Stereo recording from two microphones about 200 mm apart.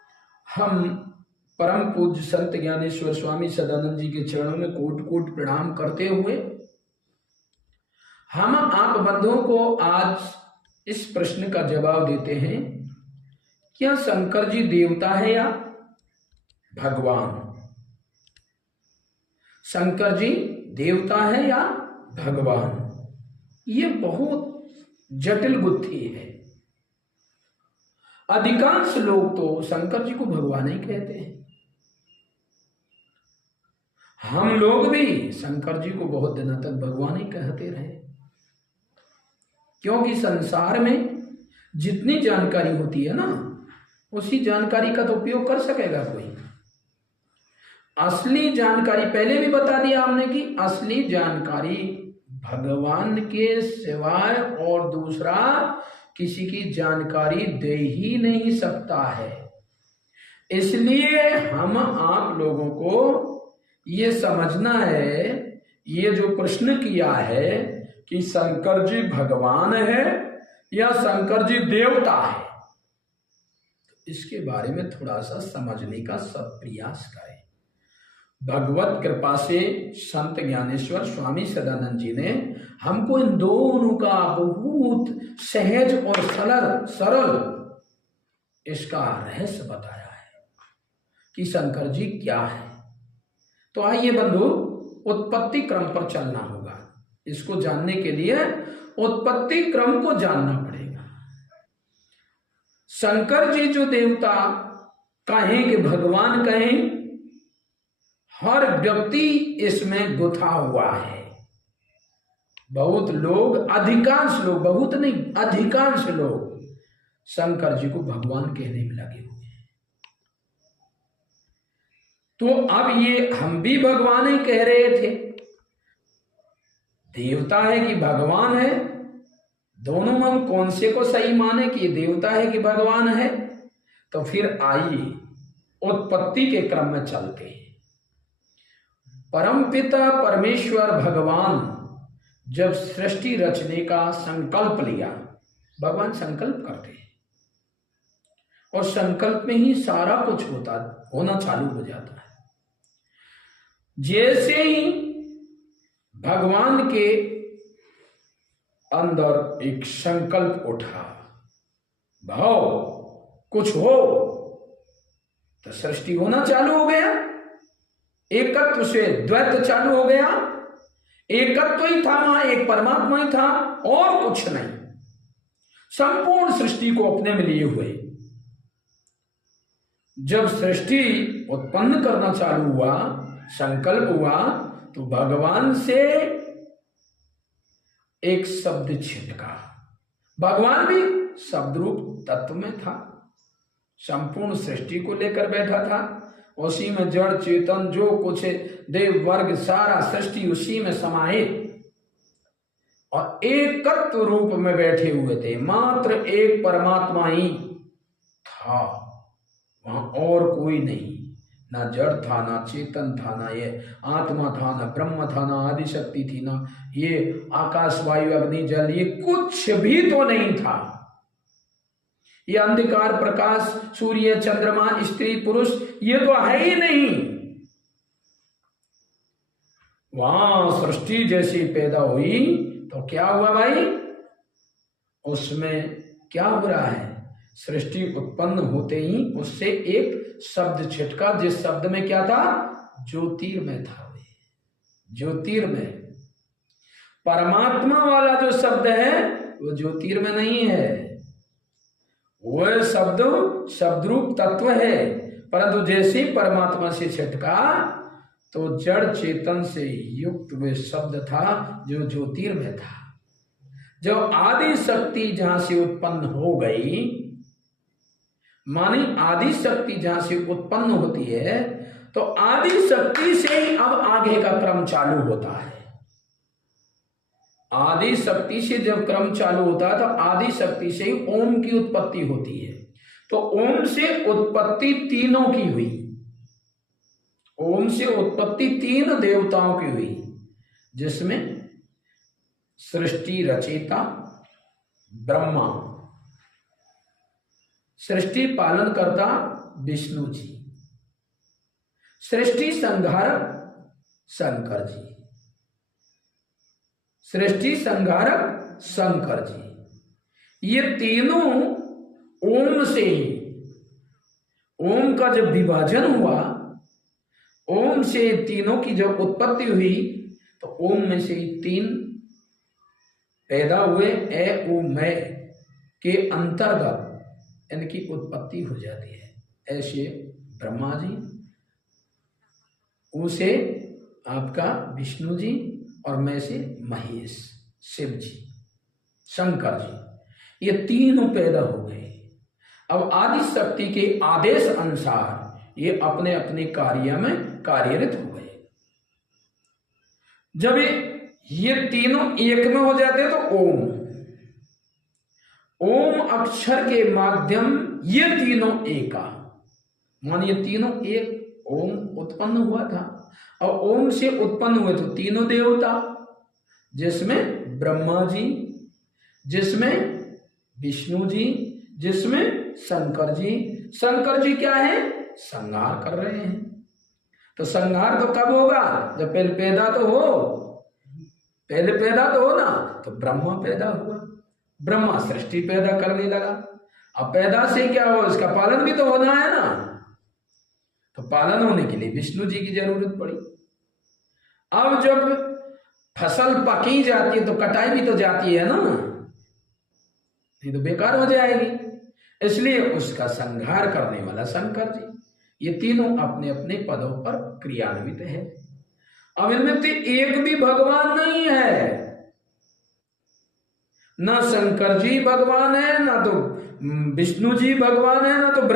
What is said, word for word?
हम परम पूज्य संत ज्ञानेश्वर स्वामी सदानंद जी के चरणों में कोट कोट प्रणाम करते हुए हम आप बंधुओं को आज इस प्रश्न का जवाब देते हैं, क्या शंकर जी देवता है या भगवान? शंकर जी देवता है या भगवान? ये बहुत जटिल गुत्थी है। अधिकांश लोग तो शंकर जी को भगवान ही कहते हैं। हम लोग भी शंकर जी को बहुत दिनों तक भगवान ही कहते रहे, क्योंकि संसार में जितनी जानकारी होती है ना, उसी जानकारी का तो उपयोग कर सकेगा कोई। असली जानकारी पहले भी बता दिया हमने कि असली जानकारी भगवान के सिवाय और दूसरा किसी की जानकारी दे ही नहीं सकता है। इसलिए हम आप लोगों को ये समझना है, ये जो प्रश्न किया है कि शंकर जी भगवान है या शंकर जी देवता है, इसके बारे में थोड़ा सा समझने का सब प्रयास करें। भगवत कृपा से संत ज्ञानेश्वर स्वामी सदानंद जी ने हमको इन दोनों का बहुत सहज और सरल सरल इसका रहस्य बताया है कि शंकर जी क्या है। तो आइए बंधु, उत्पत्ति क्रम पर चलना होगा। इसको जानने के लिए उत्पत्ति क्रम को जानना पड़ेगा। शंकर जी जो देवता कहें कि भगवान कहें, हर व्यक्ति इसमें गुथा हुआ है। बहुत लोग, अधिकांश लोग, बहुत नहीं अधिकांश लोग शंकर जी को भगवान कहने में लगे हुए हैं। तो अब ये हम भी भगवान ही कह रहे थे, देवता है कि भगवान है, दोनों हम कौन से को सही माने कि ये देवता है कि भगवान है? तो फिर आइए उत्पत्ति के क्रम में चलते हैं। परमपिता परमेश्वर भगवान जब सृष्टि रचने का संकल्प लिया, भगवान संकल्प करते हैं और संकल्प में ही सारा कुछ होता होना चालू हो जाता है। जैसे ही भगवान के अंदर एक संकल्प उठा, भाव कुछ हो, तो सृष्टि होना चालू हो गया। एकत्व से द्वैत चालू हो गया। एकत्व ही था, वहां एक परमात्मा ही था और कुछ नहीं। संपूर्ण सृष्टि को अपने में लिए हुए जब सृष्टि उत्पन्न करना चालू हुआ, संकल्प हुआ, तो भगवान से एक शब्द छिटका। भगवान भी शब्द रूप तत्व में था, संपूर्ण सृष्टि को लेकर बैठा था। उसी में जड़ चेतन जो कुछ है, देव वर्ग, सारा सृष्टि उसी में समाहित और एकत्व रूप में बैठे हुए थे। मात्र एक परमात्मा ही था, वहां और कोई नहीं। ना जड़ था, ना चेतन था, ना ये आत्मा था, ना ब्रह्म था, ना आदि शक्ति थी, ना ये आकाश वायु अग्नि जल, ये कुछ भी तो नहीं था। ये अंधकार प्रकाश, सूर्य चंद्रमा, स्त्री पुरुष, ये तो है ही नहीं। वहां सृष्टि जैसी पैदा हुई तो क्या हुआ भाई? उसमें क्या हो रहा है? सृष्टि उत्पन्न होते ही उससे एक शब्द छिटका, जिस शब्द में क्या था? ज्योतिर्मय था। वे ज्योतिर्मय, परमात्मा वाला जो शब्द है वो ज्योतिर्मय नहीं है। वह शब्द शब्दरूप तत्व है, परंतु जैसे परमात्मा से छिटका तो जड़ चेतन से युक्त वह शब्द था जो ज्योतिर्मय था। जब आदि शक्ति जहां से उत्पन्न हो गई, मानी आदि शक्ति जहां से उत्पन्न होती है तो आदि शक्ति से ही अब आगे का क्रम चालू होता है। आदि शक्ति से जब क्रम चालू होता है तो आदि शक्ति से ही ओम की उत्पत्ति होती है। तो ओम से उत्पत्ति तीनों की हुई, ओम से उत्पत्ति तीन देवताओं की हुई, जिसमें सृष्टि रचयिता ब्रह्मा, सृष्टि पालन करता विष्णु जी, सृष्टि संहारक शंकर जी, सृष्टि संहारक शंकर जी। ये तीनों ओम से ही, ओम का जब विभाजन हुआ, ओम से तीनों की जब उत्पत्ति हुई तो ओम में से तीन पैदा हुए, ए उ मैं के अंतर्गत इनकी उत्पत्ति हो जाती है। ऐसे ब्रह्मा जी, उ से आपका विष्णु जी और मैं से महेश शिव जी, शंकर जी, ये तीनों पैदा हो गए। अब आदि शक्ति के आदेश अनुसार ये अपने अपने कार्य में कार्यरत हो गए। जब ये तीनों एक में हो जाते तो ओम, ओम अक्षर के माध्यम ये तीनों एका, मान ये तीनों एक, ओम उत्पन्न हुआ था और ओम से उत्पन्न हुए तो तीनों देवता, जिसमें ब्रह्मा जी, जिसमें विष्णु जी, जिसमें शंकर जी। शंकर जी क्या है? संहार कर रहे हैं। तो संहार तो कब होगा? जब पहले पैदा तो हो, पहले पैदा तो हो ना, तो ब्रह्मा पैदा हुआ, ब्रह्मा सृष्टि पैदा करने लगा। अब पैदा से क्या हो? इसका पालन भी तो होना है ना, तो पालन होने के लिए विष्णु जी की जरूरत पड़ी। अब जब फसल पकी जाती है तो कटाई भी तो जाती है ना, नहीं तो बेकार हो जाएगी, इसलिए उसका संहार करने वाला शंकर जी। ये तीनों अपने अपने पदों पर क्रियान्वित है। अब इनमें तो एक भी भगवान नहीं है, ना शंकर जी भगवान है, ना तो विष्णु जी भगवान है, ना तो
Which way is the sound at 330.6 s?
45° right (ahead or behind).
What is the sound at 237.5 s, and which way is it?
Speech, 45° right (ahead or behind).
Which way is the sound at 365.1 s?
45° right (ahead or behind).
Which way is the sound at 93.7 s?
45° right (ahead or behind).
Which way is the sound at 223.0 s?
45° right (ahead or behind).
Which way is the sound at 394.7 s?
45° right (ahead or behind).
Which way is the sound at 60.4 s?
50° right (ahead or behind).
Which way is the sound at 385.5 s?
45° right (ahead or behind).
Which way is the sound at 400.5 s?
45° right (ahead or behind).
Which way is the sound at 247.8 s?
45° right (ahead or behind).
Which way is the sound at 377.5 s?
45° right (ahead or behind).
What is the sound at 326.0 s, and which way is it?
A man's voice, 45° right (ahead or behind).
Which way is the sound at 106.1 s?
45° right (ahead or behind).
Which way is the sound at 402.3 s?
45° right (ahead or behind).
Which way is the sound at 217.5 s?
45° right (ahead or behind).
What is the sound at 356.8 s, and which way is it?
A man's voice, 45° right (ahead or behind).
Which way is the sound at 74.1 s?
45° right (ahead or behind).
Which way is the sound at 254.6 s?
45° right (ahead or behind).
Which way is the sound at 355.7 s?
45° right (ahead or behind).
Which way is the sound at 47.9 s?
45° right (ahead or behind).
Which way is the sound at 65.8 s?
45° right (ahead or behind).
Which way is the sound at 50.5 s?
45° right (ahead or behind).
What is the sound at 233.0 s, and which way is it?
Speech, 45° right (ahead or behind).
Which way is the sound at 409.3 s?
45° right (ahead or behind).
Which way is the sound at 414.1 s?
50° right (ahead or behind).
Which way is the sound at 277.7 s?
50° right (ahead or behind).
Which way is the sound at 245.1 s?
45° right (ahead or behind).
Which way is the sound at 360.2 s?
45° right (ahead or behind).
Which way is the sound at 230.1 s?
45° right (ahead or behind).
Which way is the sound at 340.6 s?
45° right (ahead or behind).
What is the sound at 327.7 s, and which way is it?
A man's voice, 45° right (ahead or behind).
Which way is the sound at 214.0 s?
45° right (ahead or behind).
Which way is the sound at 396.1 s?
45° right (ahead or behind).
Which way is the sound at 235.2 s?
45° right (ahead or behind).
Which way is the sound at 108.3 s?
45° right (ahead or behind).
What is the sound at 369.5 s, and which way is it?
A man's voice, 45° right (ahead or behind).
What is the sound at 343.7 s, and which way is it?
A man's voice, 45° right (ahead or behind).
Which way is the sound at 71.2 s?
45° right (ahead or behind).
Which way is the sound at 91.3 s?
45° right (ahead or behind).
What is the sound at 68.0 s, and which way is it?
Speech, 45° right (ahead or behind).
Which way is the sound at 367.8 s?
45° right (ahead or behind).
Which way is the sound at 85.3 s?
50° right (ahead or behind).